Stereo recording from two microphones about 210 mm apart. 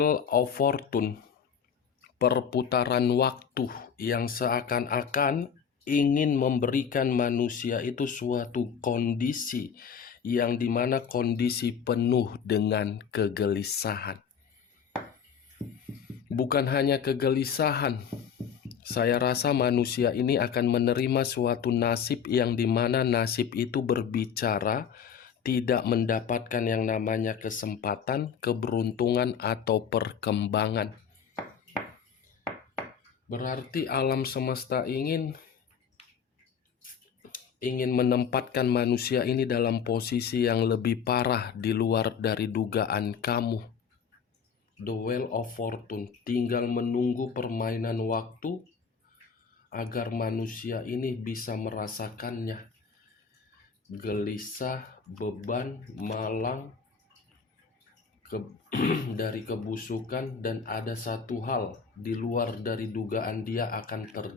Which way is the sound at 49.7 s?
45° left (ahead or behind).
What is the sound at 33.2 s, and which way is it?
Speech, 40° left (ahead or behind).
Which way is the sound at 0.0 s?
45° left (ahead or behind).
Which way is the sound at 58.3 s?
40° left (ahead or behind).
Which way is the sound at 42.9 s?
45° left (ahead or behind).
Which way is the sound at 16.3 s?
45° left (ahead or behind).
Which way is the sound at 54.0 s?
40° left (ahead or behind).